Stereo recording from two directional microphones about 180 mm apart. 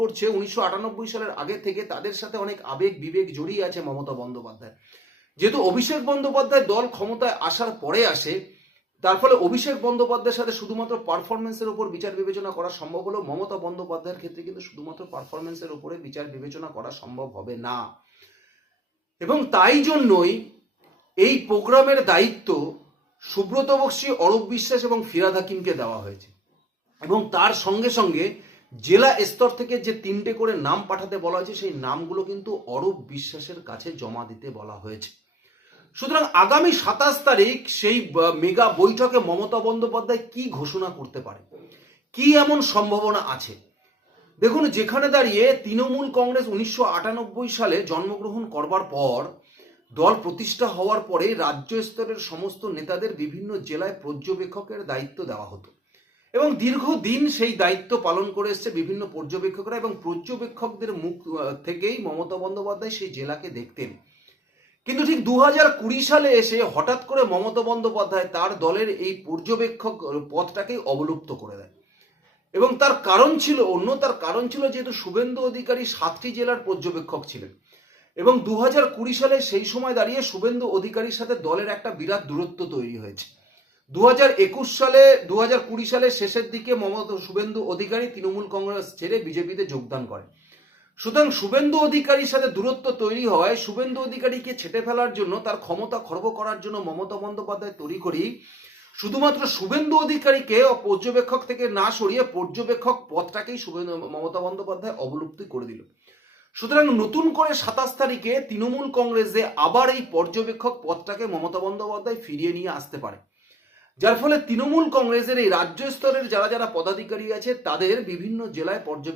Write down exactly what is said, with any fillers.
করছে উনিশশো আটানব্বই সালের আগে থেকে তাদের সাথে অনেক আবেগ বিবেক জড়িয়ে আছে মমতা বন্দ্যোপাধ্যায়। যেহেতু অভিষেক বন্দ্যোপাধ্যায় দল ক্ষমতায় আসার পরে আসে, তার ফলে অভিষেক বন্দ্যোপাধ্যায়ের সাথে শুধুমাত্র পারফরমেন্সের উপর বিচার বিবেচনা করা সম্ভব হলো, মমতা বন্দ্যোপাধ্যায়ের ক্ষেত্রে কিন্তু শুধুমাত্র পারফরমেন্সের উপরে বিচার বিবেচনা করা সম্ভব হবে না। এবং তাই জন্যই এই প্রোগ্রামের দায়িত্ব সুব্রত বক্সী, অরূপ বিশ্বাস এবং ফিরহাদ হাকিমকে দেওয়া হয়েছে। এবং তার সঙ্গে সঙ্গে জেলা স্তর থেকে যে তিনটে করে নাম পাঠাতে বলা হয়েছে, সেই নামগুলো কিন্তু অরূপ বিশ্বাসের কাছে জমা দিতে বলা হয়েছে। সুতরাং আগামী সাতাশ তারিখ সেই মেগা বৈঠকে মমতা বন্দ্যোপাধ্যায় কি ঘোষণা করতে পারে, কি এমন সম্ভাবনা আছে? দেখুন, যেখানে দাঁড়িয়ে তৃণমূল কংগ্রেস উনিশশো আটানব্বই সালে জন্মগ্রহণ করবার পর, দল প্রতিষ্ঠা হওয়ার পরে রাজ্য স্তরের সমস্ত নেতাদের বিভিন্ন জেলায় পর্যবেক্ষকের দায়িত্ব দেওয়া হতো এবং দীর্ঘদিন সেই দায়িত্ব পালন করে এসছে বিভিন্ন পর্যবেক্ষকরা, এবং পর্যবেক্ষকদের মুখ থেকেই মমতা বন্দ্যোপাধ্যায় সেই জেলাকে দেখতেন। কিন্তু ঠিক দু হাজার কুড়ি সালে এসে হঠাৎ করে মমতা বন্দ্যোপাধ্যায় তার দলের এই পর্যবেক্ষক পদটাকেই অবলুপ্ত করে দেয়। এবং তার কারণ ছিল অন্য, তার কারণ ছিল যেহেতু শুভেন্দু অধিকারী সাতটি জেলার পর্যবেক্ষক ছিলেন এবং দু হাজার কুড়ি সালে সেই সময় দাঁড়িয়ে শুভেন্দু অধিকারীর সাথে দলের একটা বিরাট দূরত্ব তৈরি হয়েছে। দু হাজার একুশ সালে দু হাজার কুড়ি সালের শেষের দিকে মমতা শুভেন্দু অধিকারী তৃণমূল কংগ্রেস ছেড়ে বিজেপিতে যোগদান করেন। সুতরাং শুভেন্দু অধিকারীর সাথে দূরত্ব তৈরি হওয়ায় শুভেন্দু অধিকারীকে ছেটে ফেলার জন্য, তার ক্ষমতা খর্ব করার জন্য মমতা বন্দ্যোপাধ্যায় তড়িঘড়ি শুধুমাত্র শুভেন্দু অধিকারীকে পর্যবেক্ষক থেকে না সরিয়ে পর্যবেক্ষক পদটাকেই শুভেন্দু মমতা বন্দ্যোপাধ্যায় অবলুপ্তি করে দিল। সুতরাং নতুন করে সাতাশ তারিখে তৃণমূল কংগ্রেসে আবার এই পর্যবেক্ষক পদটাকে মমতা বন্দ্যোপাধ্যায় ফিরিয়ে নিয়ে আসতে পারে, যার ফলে তৃণমূল কংগ্রেসের এই রাজ্য স্তরের যারা যারা পদাধিকারী আছে তাদের বিভিন্ন জেলায় পর্যবেক্ষক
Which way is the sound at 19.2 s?
15° right (ahead or behind).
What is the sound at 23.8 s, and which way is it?
Speech, 15° right (ahead or behind).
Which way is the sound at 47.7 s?
15° right (ahead or behind).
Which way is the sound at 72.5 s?
15° right (ahead or behind).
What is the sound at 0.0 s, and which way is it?
Speech, 15° right (ahead or behind).